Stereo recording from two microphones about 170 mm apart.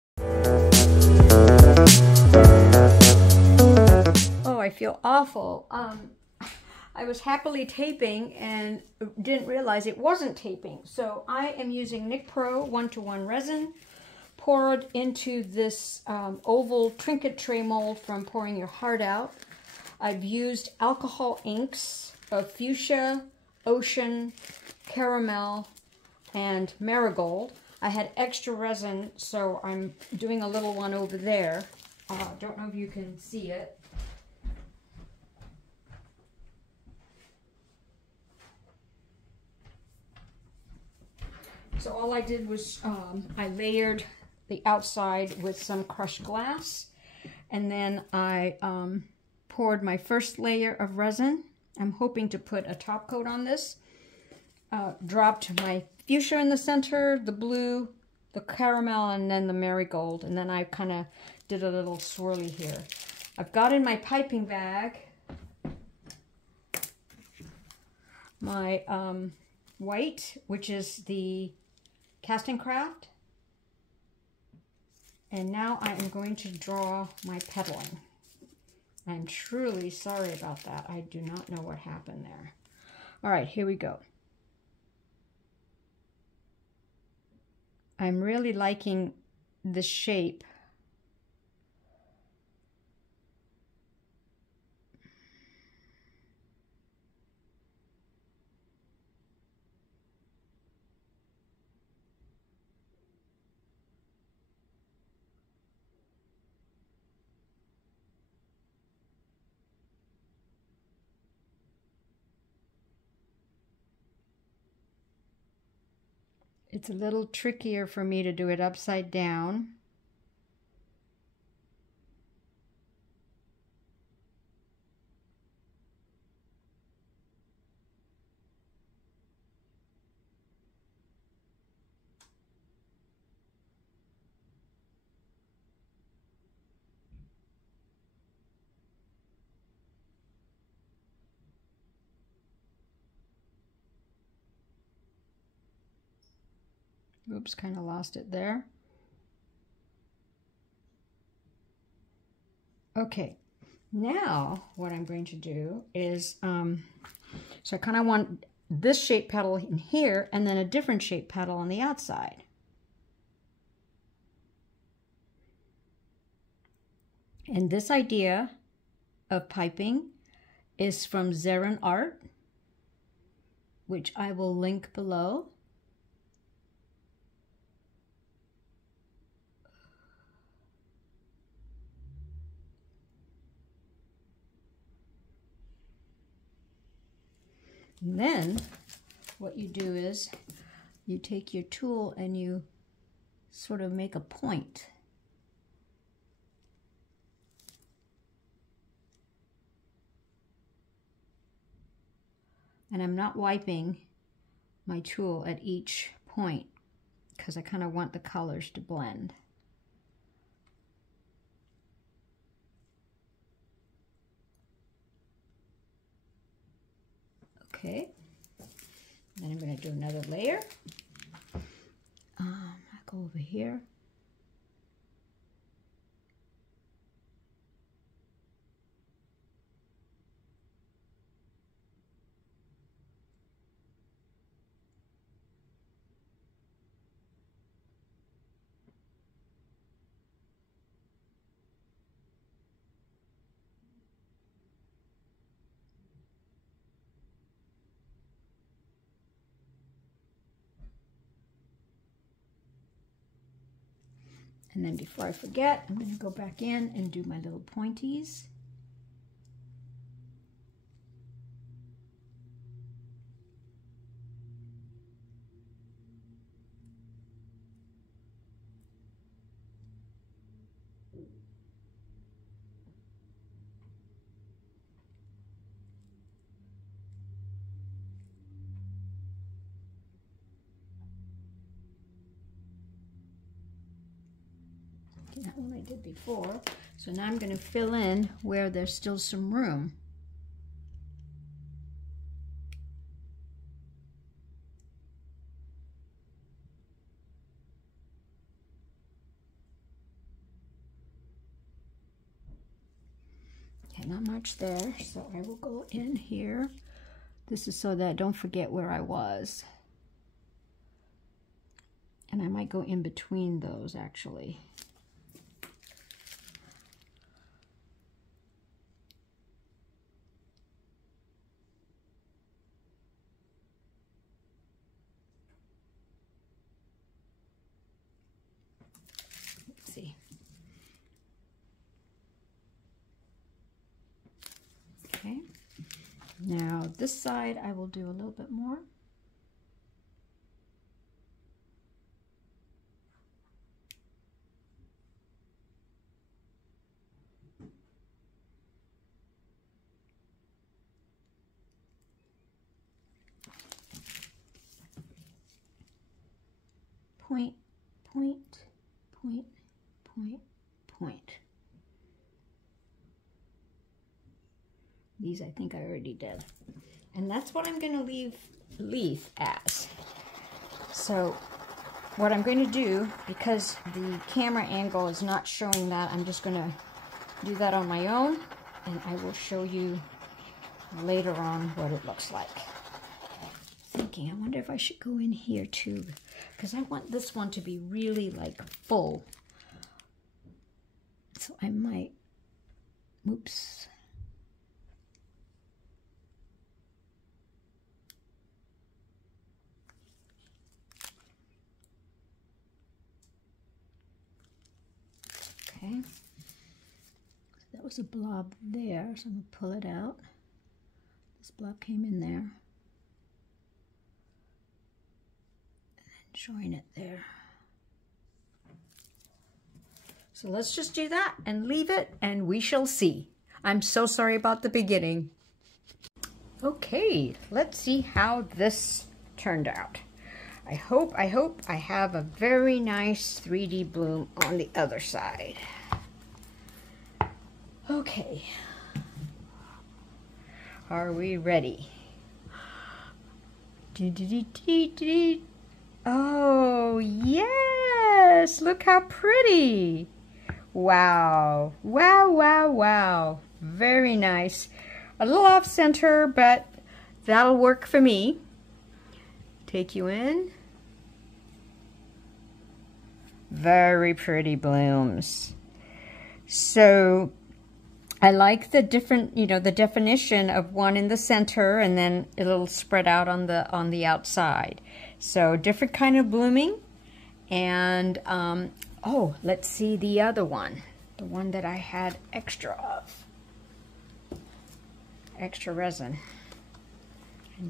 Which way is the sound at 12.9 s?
45° left (ahead or behind).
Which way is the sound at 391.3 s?
55° left (ahead or behind).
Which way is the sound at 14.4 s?
30° left (ahead or behind).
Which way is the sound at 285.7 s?
50° left (ahead or behind).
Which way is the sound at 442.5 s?
5° left (ahead or behind).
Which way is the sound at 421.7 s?
20° left (ahead or behind).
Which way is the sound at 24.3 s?
50° left (ahead or behind).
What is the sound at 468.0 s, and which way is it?
Speech, 15° left (ahead or behind).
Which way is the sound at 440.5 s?
5° left (ahead or behind).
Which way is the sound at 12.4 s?
35° left (ahead or behind).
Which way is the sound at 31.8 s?
40° left (ahead or behind).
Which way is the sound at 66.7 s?
40° left (ahead or behind).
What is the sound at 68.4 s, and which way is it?
Speech, 25° left (ahead or behind).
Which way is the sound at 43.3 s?
50° left (ahead or behind).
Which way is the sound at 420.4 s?
35° left (ahead or behind).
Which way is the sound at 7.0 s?
Centre (ahead or behind).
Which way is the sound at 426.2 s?
15° right (ahead or behind).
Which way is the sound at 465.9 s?
10° left (ahead or behind).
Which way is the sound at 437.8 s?
25° left (ahead or behind).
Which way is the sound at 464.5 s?
15° left (ahead or behind).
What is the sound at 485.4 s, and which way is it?
Speech, 5° left (ahead or behind).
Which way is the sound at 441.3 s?
Centre (ahead or behind).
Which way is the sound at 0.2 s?
Centre (ahead or behind).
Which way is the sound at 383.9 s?
45° left (ahead or behind).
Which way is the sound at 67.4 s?
15° left (ahead or behind).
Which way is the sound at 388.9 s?
50° left (ahead or behind).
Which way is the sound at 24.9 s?
25° left (ahead or behind).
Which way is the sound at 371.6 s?
25° left (ahead or behind).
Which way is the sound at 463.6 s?
Centre (ahead or behind).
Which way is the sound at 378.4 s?
5° left (ahead or behind).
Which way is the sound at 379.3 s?
30° left (ahead or behind).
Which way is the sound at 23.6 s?
30° left (ahead or behind).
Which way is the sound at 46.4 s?
50° left (ahead or behind).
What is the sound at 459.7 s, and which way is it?
Speech, centre (ahead or behind).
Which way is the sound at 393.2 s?
55° left (ahead or behind).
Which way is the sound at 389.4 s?
15° left (ahead or behind).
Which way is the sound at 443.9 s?
5° left (ahead or behind).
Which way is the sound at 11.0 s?
10° left (ahead or behind).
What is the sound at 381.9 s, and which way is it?
Scratch, 25° left (ahead or behind).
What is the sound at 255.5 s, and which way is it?
Speech, 50° left (ahead or behind).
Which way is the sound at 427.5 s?
25° left (ahead or behind).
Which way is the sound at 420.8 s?
10° left (ahead or behind).